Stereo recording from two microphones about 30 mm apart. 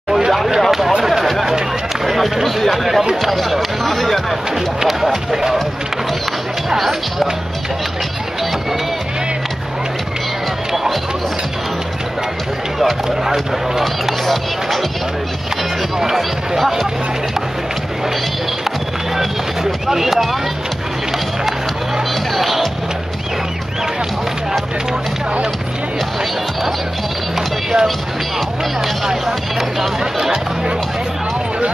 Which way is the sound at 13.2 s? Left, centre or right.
Centre.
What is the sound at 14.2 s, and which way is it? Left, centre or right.
Speech, centre.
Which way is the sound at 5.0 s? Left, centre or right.
Centre.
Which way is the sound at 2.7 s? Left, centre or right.
Centre.